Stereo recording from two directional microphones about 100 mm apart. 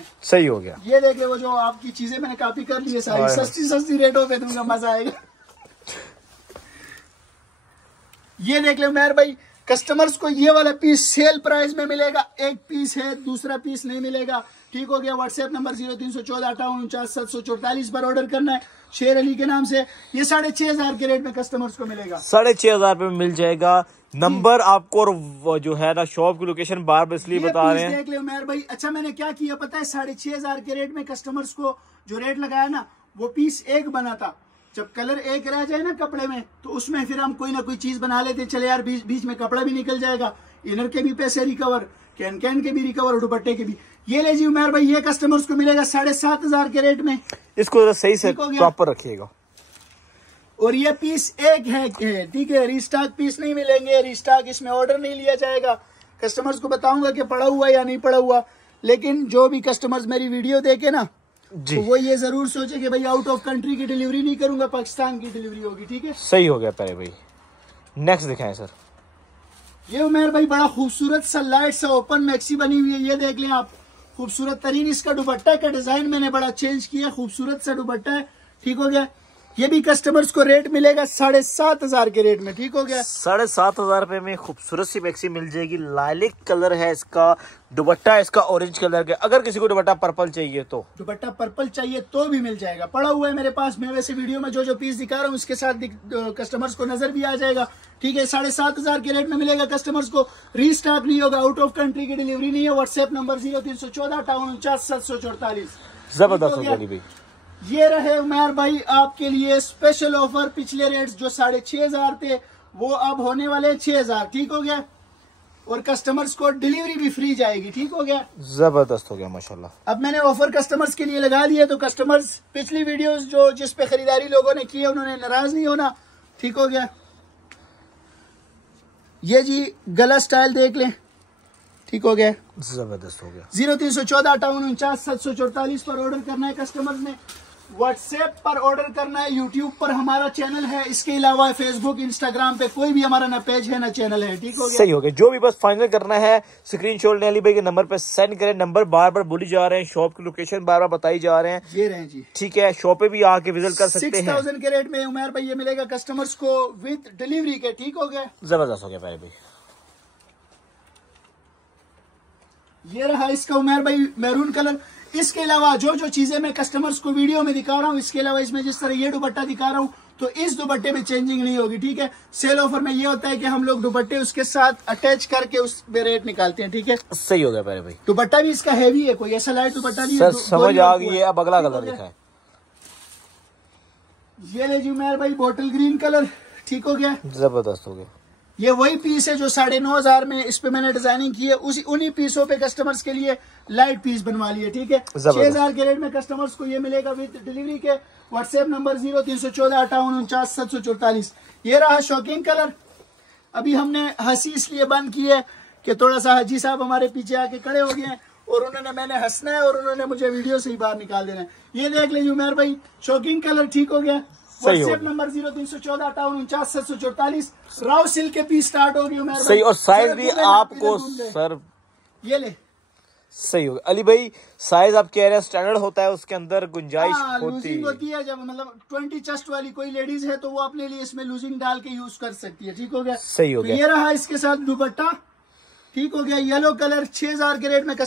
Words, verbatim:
सही हो गया। ये देख ले वो जो आपकी चीजें मैंने कॉपी कर ली है सारी, सस्ती सस्ती रेटों पे दूंगा, मजा आएगा। ये देख ले उमर भाई, कस्टमर्स को ये वाला पीस सेल प्राइस में मिलेगा, एक पीस है, दूसरा पीस नहीं मिलेगा। ठीक हो गया। व्हाट्सएप नंबर जीरो तीन सौ चौदह अट्ठावन उनचास सात सौ चौतालीस पर ऑर्डर करना है शेर अली के नाम से। ये साढ़े छह हजार के रेट में कस्टमर्स को मिलेगा, साढ़े छह हजार पे मिल जाएगा। नंबर आपको और जो है ना शॉप की लोकेशन बार बार इसलिए बता रहे हैं। देख ले उमर भाई, अच्छा मैंने क्या किया पता है, साढ़े छह हजार के रेट में कस्टमर्स को जो रेट लगाया ना, वो पीस एक बना था। जब कलर एक रह जाए ना कपड़े में, तो उसमें फिर हम कोई ना कोई चीज बना लेते, चले यार बीच बीच में कपड़ा भी निकल जाएगा, इनर के भी पैसे रिकवर, कैन कैन के भी रिकवर, दुपट्टे के भी। ये ले जी उमर भाई, ये कस्टमर्स को मिलेगा साढ़े सात हजार के रेट में। इसको सही से प्रॉपर रखिएगा। और ये पीस एक है, ठीक है, रिस्टॉक पीस नहीं मिलेंगे, रिस्टॉक इसमें ऑर्डर नहीं लिया जाएगा। कस्टमर्स को बताऊंगा कि पड़ा हुआ या नहीं पड़ा हुआ, लेकिन जो भी कस्टमर्स मेरी वीडियो देखे ना, तो वो ये जरूर सोचे कि भाई आउट ऑफ कंट्री की डिलीवरी नहीं करूंगा, पाकिस्तान की डिलीवरी होगी। ठीक है, सही हो गया पहले भाई। नेक्स्ट दिखाएं सर। ये उमर भाई बड़ा खूबसूरत सा लाइट सा ओपन मैक्सी बनी हुई है, ये देख लें आप, खूबसूरत तरीन। इसका दुपट्टा का डिजाइन मैंने बड़ा चेंज किया, खूबसूरत सा दुपट्टा है। ठीक हो गया। ये भी कस्टमर्स को रेट मिलेगा साढ़े सात हजार के रेट में। ठीक हो गया। साढ़े सात हजार रुपए में खूबसूरत सी मैक्सी मिल जाएगी। लाइलिक कलर है इसका, दुपट्टा इसका ऑरेंज कलर का। अगर किसी को दुपट्टा पर्पल चाहिए तो दुपट्टा पर्पल चाहिए तो भी मिल जाएगा, पड़ा हुआ है मेरे पास। मैं वैसे वीडियो में जो जो पीस दिखा रहा हूँ उसके साथ कस्टमर्स को नजर भी आ जाएगा। ठीक है, साढ़े सात हजार के रेट में मिलेगा कस्टमर्स को। रीस्टॉक नहीं होगा, आउट ऑफ कंट्री की डिलीवरी नहीं है। व्हाट्सएप नंबर जीरो तीन सौ चौदह अट्ठावन उनचास सात सौ चौतालीस। जबरदस्त भाई। ये रहे उमर भाई आपके लिए स्पेशल ऑफर। पिछले रेट्स जो साढ़े छह हजार थे वो अब होने वाले छह हजार। ठीक हो गया। और कस्टमर्स को डिलीवरी भी फ्री जाएगी। ठीक हो गया। जबरदस्त हो गया माशाल्लाह। अब मैंने ऑफर कस्टमर्स के लिए लगा दिया, तो कस्टमर्स पिछली वीडियोस जो जिस पे खरीदारी लोगों ने की है उन्होंने नाराज नहीं होना। ठीक हो गया। ये जी गला स्टाइल देख लें। ठीक हो गया। जबरदस्त हो गया। जीरो तीन सौ चौदह अट्ठावन उनचास सात सौ चौतालीस पर ऑर्डर करना है कस्टमर्स ने। व्हाट्सएप पर ऑर्डर करना है। यूट्यूब पर हमारा चैनल है, इसके अलावा फेसबुक इंस्टाग्राम पे कोई भी हमारा ना पेज है ना चैनल है। ठीक हो गया। सही हो गया। जो भी बस फाइनल करना है स्क्रीनशॉट ले अली भाई के नंबर पे सेंड करें। नंबर बार बार बोली जा रहे हैं, शॉप की लोकेशन बार बार बताई जा रहे हैं। ये रहे जी। ठीक है, शॉप पे भी आके विजिट कर सकते हैं। सिक्स थाउजेंड के रेट में उमर भाई ये मिलेगा कस्टमर्स को विद डिलीवरी के। ठीक हो गया। जबरदस्त हो गया भाई। ये रहा इसका उमर भाई मैरून कलर। इसके अलावा जो जो चीजें मैं कस्टमर्स को वीडियो में दिखा रहा हूँ, इसके अलावा इसमें जिस तरह ये दुपट्टा दिखा रहा हूँ, तो इस दुपट्टे में चेंजिंग नहीं होगी। ठीक है, सेल ऑफर में ये होता है कि हम लोग दुपट्टे उसके साथ अटैच करके उस पे रेट निकालते हैं। ठीक है, सही हो गया पहले भाई। दुपट्टा भी इसका हैवी है, कोई ऐसा लाइट दुपट्टा नहीं है। समझ आ गई है। अब अगला कलर दिखाएं। ये ले जी उमर भाई बॉटल ग्रीन कलर। ठीक हो गया। जबरदस्त हो गया। ये वही पीस है जो साढ़े नौ हजार में इस पे मैंने डिजाइनिंग की है, उसी उन्हीं पीसों पे कस्टमर्स के लिए लाइट पीस बनवा लिए। ठीक है, छह हजार के रेट में कस्टमर्स को ये मिलेगा विद डिलीवरी के। व्हाट्सएप नंबर जीरो तीन सौ चौदह अट्ठावन उनचास सात सौ चौतालीस। ये रहा शॉकिंग कलर। अभी हमने हंसी इसलिए बंद की है कि थोड़ा सा हाजी साहब हमारे पीछे आके खड़े हो गए हैं और उन्होंने मैंने हंसना है और उन्होंने मुझे वीडियो से ही बाहर निकाल देना है। ये देख लीजिए उमर भाई शॉकिंग कलर। ठीक हो गया। व्हाट्सएप नंबर जीरो तीन सौ चौदह अट्ठावन उनचास सात सौ चौतालीस। राव सिल्क के पीस स्टार्ट हो गई सही, और साइज भी आपको सर ये ले सही होगा। अली भाई साइज आप कह रहे हैं स्टैंडर्ड होता है, उसके अंदर गुंजाइश होती, होती है। जब मतलब ट्वेंटी चेस्ट वाली कोई लेडीज है तो वो अपने लिए इसमें लूजिंग डाल के यूज कर सकती है। ठीक हो गया। सही हो गया। तो ये रहा इसके साथ दुपट्टा। ठीक हो गया। येलो कलर छह हजार के रेट में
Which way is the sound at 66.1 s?
35° left (ahead or behind).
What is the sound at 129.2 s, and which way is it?
Speech, 65° left (ahead or behind).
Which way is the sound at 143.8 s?
35° left (ahead or behind).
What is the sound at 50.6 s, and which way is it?
Speech, 30° left (ahead or behind).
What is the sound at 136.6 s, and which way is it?
A woman's voice, centre (ahead or behind).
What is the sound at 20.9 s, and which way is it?
Speech, 35° left (ahead or behind).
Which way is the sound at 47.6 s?
25° left (ahead or behind).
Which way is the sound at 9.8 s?
40° left (ahead or behind).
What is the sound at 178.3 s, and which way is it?
Speech, 70° left (ahead or behind).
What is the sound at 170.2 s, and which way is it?
Speech, 50° left (ahead or behind).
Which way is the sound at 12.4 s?
35° left (ahead or behind).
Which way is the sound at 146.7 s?
30° left (ahead or behind).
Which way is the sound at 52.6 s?
10° left (ahead or behind).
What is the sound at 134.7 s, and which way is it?
A man's voice, 35° left (ahead or behind).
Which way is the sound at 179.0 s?
55° left (ahead or behind).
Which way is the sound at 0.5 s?
20° left (ahead or behind).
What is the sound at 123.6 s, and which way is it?
Speech, 35° left (ahead or behind).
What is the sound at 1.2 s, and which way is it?
Speech, 35° left (ahead or behind).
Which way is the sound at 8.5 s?
Centre (ahead or behind).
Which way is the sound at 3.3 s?
35° left (ahead or behind).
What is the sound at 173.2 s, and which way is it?
Speech, 20° left (ahead or behind).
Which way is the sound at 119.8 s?
Centre (ahead or behind).